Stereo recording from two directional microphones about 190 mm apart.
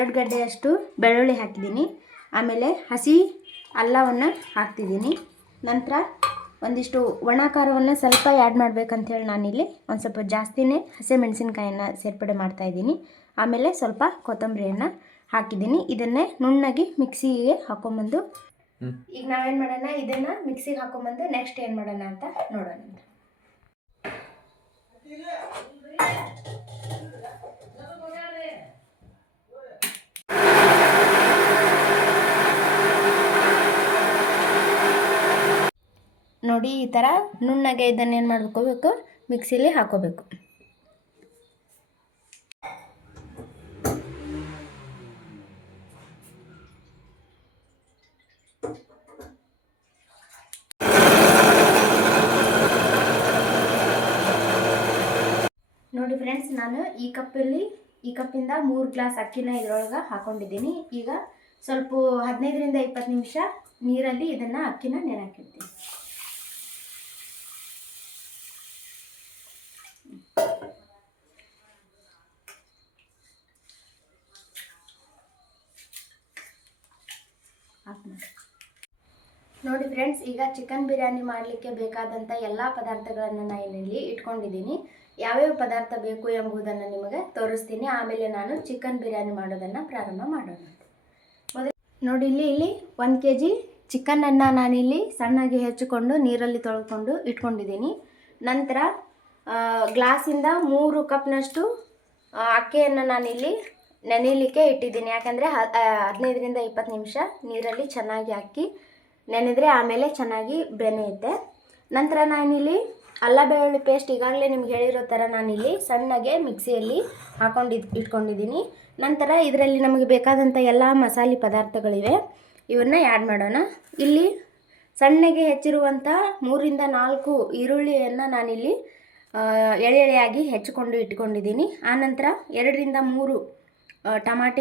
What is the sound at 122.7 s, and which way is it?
A woman's voice, 50° right (ahead or behind).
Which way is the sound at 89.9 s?
Centre (ahead or behind).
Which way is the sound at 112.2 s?
15° right (ahead or behind).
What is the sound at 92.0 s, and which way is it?
A woman's voice, 5° left (ahead or behind).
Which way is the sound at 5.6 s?
20° left (ahead or behind).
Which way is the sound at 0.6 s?
10° left (ahead or behind).